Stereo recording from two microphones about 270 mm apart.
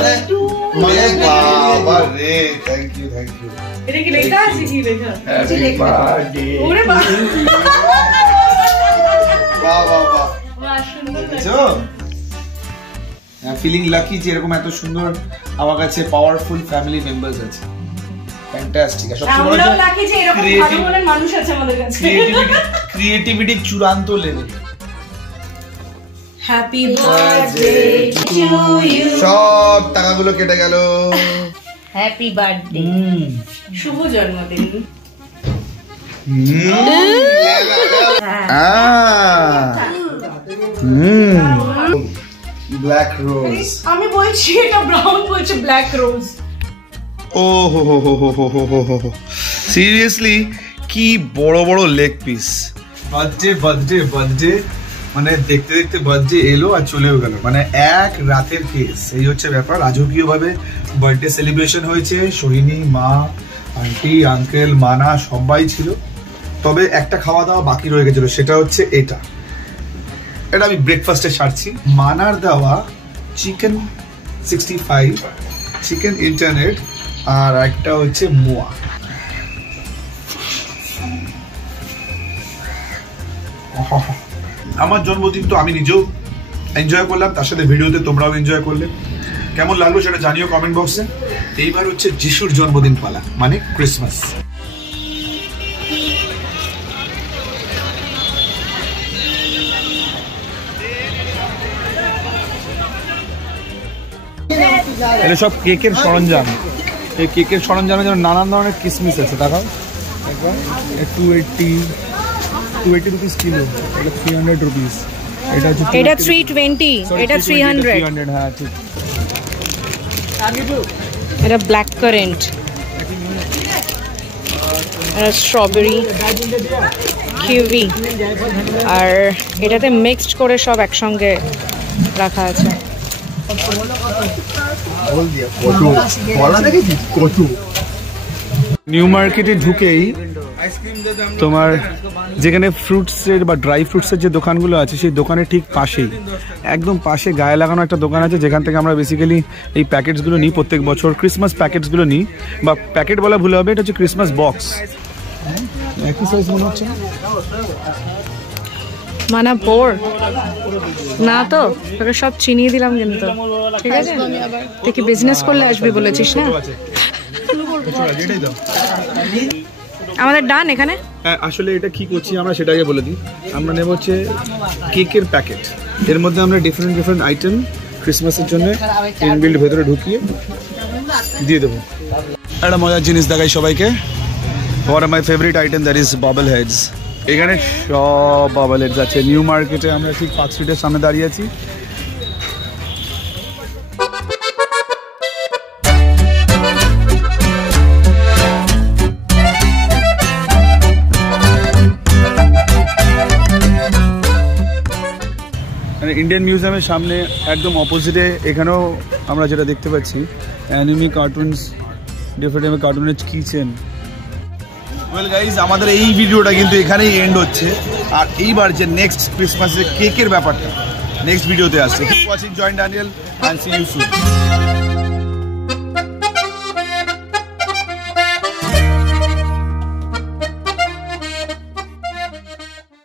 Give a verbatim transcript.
বাবা রে, thank you thank you. এটা কি লেখা আছে? কি লেখা? Happy birthday. ওরে বাবা, বাহ বাহ বাহ, বাহ সুন্দর লাগছে। ফিলিং লাকি যে এরকম এত সুন্দর আমার কাছে পাওয়ারফুল ফ্যামিলি মেম্বার্স আছে। ফ্যান্টাস্টিক। সবচেয়ে বড় কথা লাকি যে এরকম ভালো মনের মানুষ আছে আমাদের কাছে। ক্রিয়েটিভিটি ক্রিয়েটিভিটি চূড়ান্ত level. Happy birthday to you. সব টাকাগুলো কেটে গেল। হ্যাপি বার্থডে, শুভ জন্মদিন। হুম হুম ব্ল্যাক রোজ। আমি বলছি এটা ব্রাউন, বলছে ব্ল্যাক রোজ। ও হো হো হো হো হো হো, সিরিয়াসলি কি বড় বড় leg piece. Birthday birthday birthday মানে দেখতে দেখতে বার্থডে এলো আর চলেও গেল, মানে এক রাতের কেস। এই হচ্ছে ব্যাপার। রাজকীয় ভাবে বার্থডে সেলিব্রেশন হয়েছে। সোহিনী, মা, আন্টি, আঙ্কেল, মানা সবাই ছিল। তবে একটা খাওয়া দাওয়া বাকি রয়ে গেছিল, সেটা হচ্ছে এটা। এটা আমি ব্রেকফাস্টে সারছি। মানার দেওয়া chicken sixty five, chicken internet, আর একটা হচ্ছে মোয়া। আমার জন্মদিন তো আমি নিজেও এনজয় করলাম, তার সাথে ভিডিওতে তোমরাও এনজয় করলে। কেমন লাগলো সেটা জানিও কমেন্ট বক্সে। এইবার হচ্ছে যিশুর জন্মদিন পালা, মানে ক্রিসমাস। এটা সব কেকের সরঞ্জাম। এই কেকের সরঞ্জামের জন্য নানান ধরনের কিসমিস আছে। দেখাও two eighty two eighty rupees kilo, এটা থ্রি হান্ড্রেড রুপিস। এটা হচ্ছে এটা থ্রি টোয়েন্টি, এটা থ্রি হান্ড্রেড। হ্যাঁ ঠিক। এটা ব্ল্যাক কারেন্ট, এটা স্ট্রবেরি, কিউই, আর এটাতে মিক্সড করে সব একসঙ্গে রাখা আছে। নিউ মার্কেটে ঢুকেই তোমার যেখানে ফ্রুটসের বা ড্রাই ফ্রুটসের যে দোকানগুলো আছে, সেই দোকানের ঠিক পাশেই একদম পাশে গায়ে লাগানো একটা দোকান আছে, যেখান থেকে আমরা বেসিক্যালি এই প্যাকেটসগুলো নিই প্রত্যেক বছর। ক্রিসমাস প্যাকেটসগুলো নিই, বা প্যাকেট বলা ভুল হবে, এটা হচ্ছে ক্রিসমাস বক্স। একই সাইজ মনে হচ্ছে মানা পোর না তো, তোকে সব চিনিয়ে দিলাম কিন্তু। ঠিক আছে, তুই কি বিজনেস করলে আসবি বলেছিস না? আমাদের ডান এখানে। আসলে এটা কি করছি আমরা সেটাকে বলে দিই। আমরা নেব হচ্ছে কেকের প্যাকেট। এর মধ্যে আমরা ডিফারেন্ট ডিফারেন্ট আইটেম ক্রিসমাসের জন্য ইনবিল্ড ভেতরে ঢুকিয়ে দিয়ে দেবো। একটা মজার জিনিস দেখাই সবাইকে। One of my favourite item, that is bubble heads. এখানে সব বাবল হেডস আছে। নিউ মার্কেটে আমরা ঠিক পার্ক স্ট্রিটের সামনে দাঁড়িয়ে আছি। ইন্ডিয়ান মিউজিয়ামের সামনে একদম অপোজিটে এখানেও আমরা যেটা দেখতে পাচ্ছি, অ্যানিমি কার্টুনস, ডিফারেন্ট কার্টুনের কিচেন। ওয়েল গাইজ, আমাদের এই ভিডিওটা কিন্তু এখানেই এন্ড হচ্ছে। আর এইবার যে নেক্সট ক্রিসমাসের কেকের ব্যাপারটা নেক্সট ভিডিওতে আসছে। Keep watching joint Daniel and see you soon.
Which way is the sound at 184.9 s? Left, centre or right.
Centre.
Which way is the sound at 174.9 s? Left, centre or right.
Centre.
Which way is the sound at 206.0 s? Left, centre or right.
Centre.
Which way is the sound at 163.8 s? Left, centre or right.
Centre.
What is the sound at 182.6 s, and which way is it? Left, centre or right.
Speech, centre.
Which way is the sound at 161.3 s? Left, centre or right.
Centre.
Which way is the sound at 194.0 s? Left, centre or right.
Centre.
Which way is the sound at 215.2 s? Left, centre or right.
Right.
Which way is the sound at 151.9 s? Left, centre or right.
Centre.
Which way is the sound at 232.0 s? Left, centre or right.
Centre.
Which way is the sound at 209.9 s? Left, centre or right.
Centre.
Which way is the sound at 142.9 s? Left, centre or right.
Left.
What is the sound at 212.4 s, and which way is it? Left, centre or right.
Speech, centre.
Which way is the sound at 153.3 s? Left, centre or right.
Centre.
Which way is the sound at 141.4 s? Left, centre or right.
Centre.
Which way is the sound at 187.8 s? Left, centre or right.
Centre.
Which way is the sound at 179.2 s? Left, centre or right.
Centre.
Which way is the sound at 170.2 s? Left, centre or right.
Centre.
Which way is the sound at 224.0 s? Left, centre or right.
Centre.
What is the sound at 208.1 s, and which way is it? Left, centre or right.
Speech, centre.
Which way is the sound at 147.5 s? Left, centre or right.
Centre.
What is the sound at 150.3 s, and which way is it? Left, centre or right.
Speech, left.